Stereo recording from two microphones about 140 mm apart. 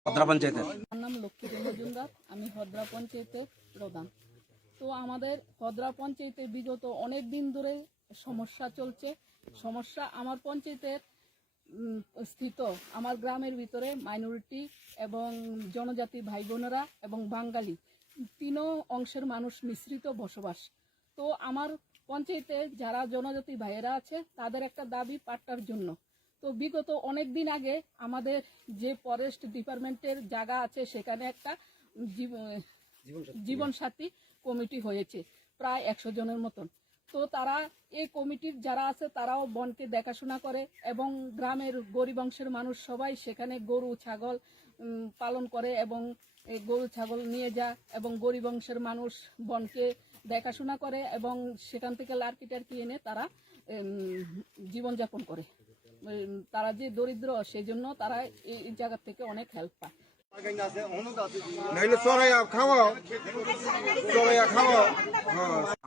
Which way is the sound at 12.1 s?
35° right (ahead or behind).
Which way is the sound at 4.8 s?
40° right (ahead or behind).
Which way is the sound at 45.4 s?
40° right (ahead or behind).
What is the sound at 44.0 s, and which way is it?
Speech, 40° right (ahead or behind).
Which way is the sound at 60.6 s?
25° right (ahead or behind).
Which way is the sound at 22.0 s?
40° right (ahead or behind).